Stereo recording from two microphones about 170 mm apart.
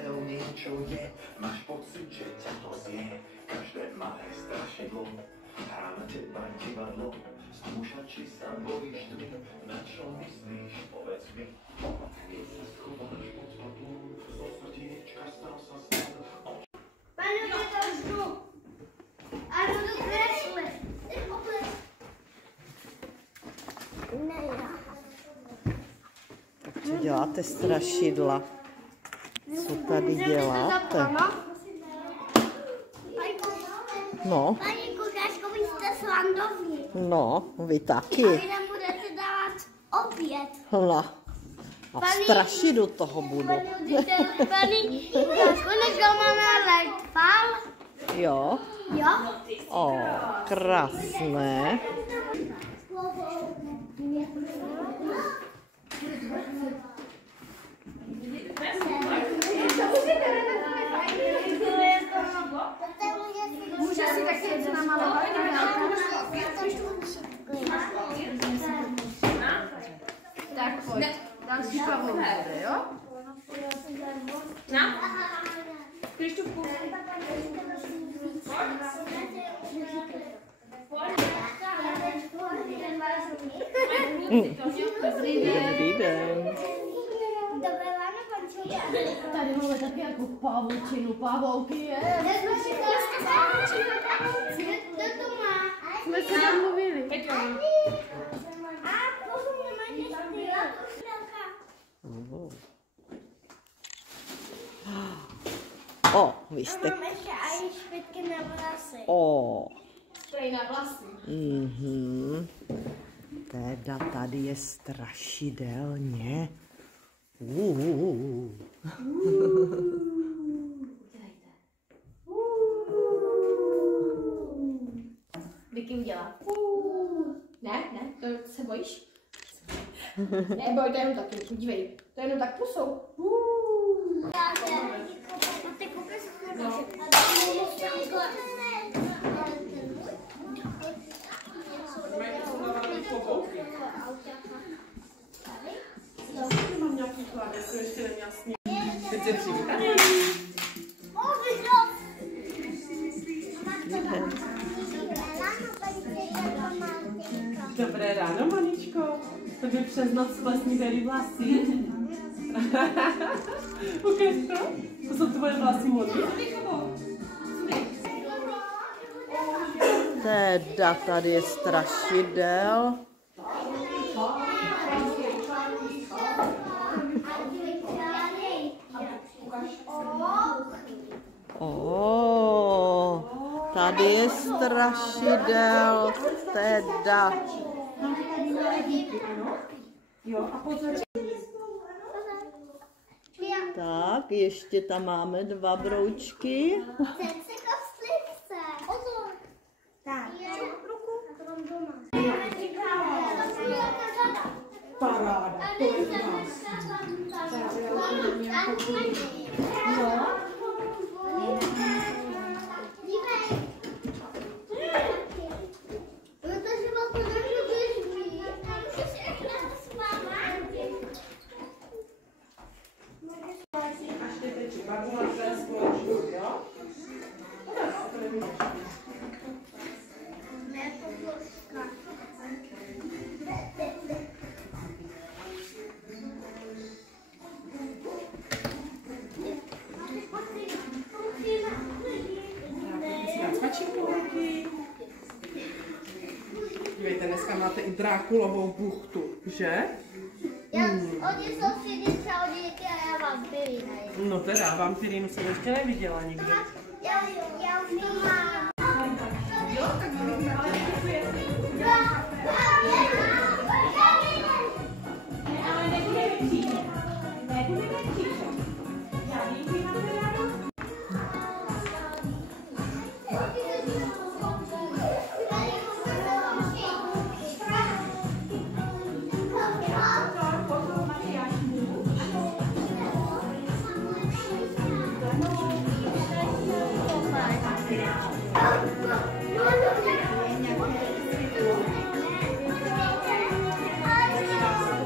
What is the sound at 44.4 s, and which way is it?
Speech, 5° left (ahead or behind).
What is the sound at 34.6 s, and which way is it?
Children playing, centre (ahead or behind).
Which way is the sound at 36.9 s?
20° left (ahead or behind).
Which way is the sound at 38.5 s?
Centre (ahead or behind).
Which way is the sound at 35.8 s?
Centre (ahead or behind).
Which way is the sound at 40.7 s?
20° left (ahead or behind).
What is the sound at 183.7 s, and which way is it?
A woman's voice, 30° left (ahead or behind).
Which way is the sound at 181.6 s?
30° left (ahead or behind).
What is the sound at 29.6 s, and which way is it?
Speech, 10° left (ahead or behind).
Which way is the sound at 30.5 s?
25° left (ahead or behind).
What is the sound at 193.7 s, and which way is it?
Speech, 45° left (ahead or behind).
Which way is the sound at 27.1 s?
Centre (ahead or behind).